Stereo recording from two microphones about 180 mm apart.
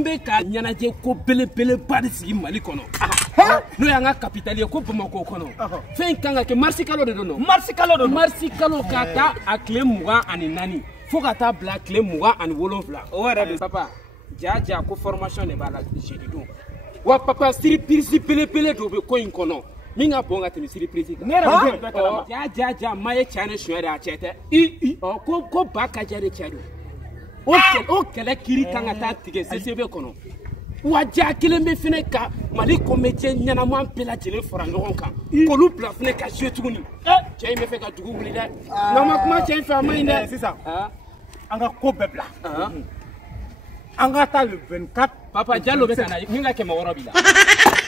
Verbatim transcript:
Be ka ɲanajɛ ko belebeleba de sigi Mali kɔnɔ n'o y'an ka capitale ye ko Bamako kɔnɔ fɛn kan ka kɛ marsi kalo de don marsi kalo de don marsi kalo ka taa a tile mugan ani naani fo ka taa bila tile mugan ani wolonwula o yɛrɛ de papa ja ja ko formation de b'a la jeudi don wa papa surprise belebele dɔ bɛ ko in kɔnɔ min ka bon ka tɛmɛ surprise kan ne yɛrɛ bɛ kalama ja ja ja ma ye cɛ ni suɲɛ de a cɛ tɛ i ɔ ko ko ba ka ja de cɛ don o kɛlɛ kiri kan ka taa tigɛ C C B kɔnɔ wa ja kelen bɛ fɛnɛ ka Mali comédien ɲɛnama bɛɛ lajɛlen fara ɲɔgɔn kan k'olu bila fɛnɛ ka jouer tuguni cɛ in bɛ fɛ ka dugu wuli dɛ n'an ma kuma cɛ in fɛ a ma ɲi dɛ sisan an ka ko bɛɛ bila an ka taa le vingt-quatre papa Diallo bɛ ka na min ka kɛmɛ wɔɔrɔ b'i la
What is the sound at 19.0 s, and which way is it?
Speech, 30° left (ahead or behind).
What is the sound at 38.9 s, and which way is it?
Speech, 5° left (ahead or behind).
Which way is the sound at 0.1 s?
Centre (ahead or behind).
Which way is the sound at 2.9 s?
Centre (ahead or behind).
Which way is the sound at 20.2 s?
Centre (ahead or behind).